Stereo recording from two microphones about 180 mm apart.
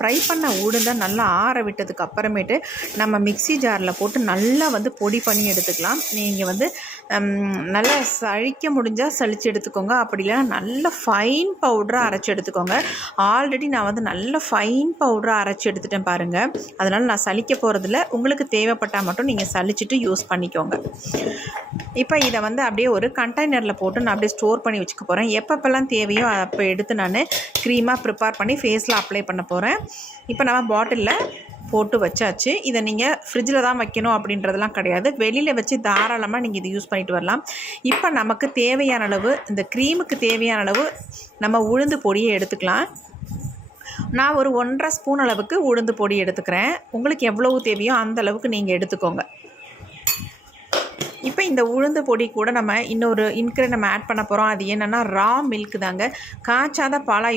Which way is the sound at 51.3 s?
5° right (ahead or behind).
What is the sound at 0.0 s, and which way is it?
Speech, 10° right (ahead or behind).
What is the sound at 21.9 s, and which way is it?
A woman's voice, 5° right (ahead or behind).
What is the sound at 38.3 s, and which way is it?
A woman's voice, 10° right (ahead or behind).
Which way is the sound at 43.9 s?
10° right (ahead or behind).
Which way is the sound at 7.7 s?
10° right (ahead or behind).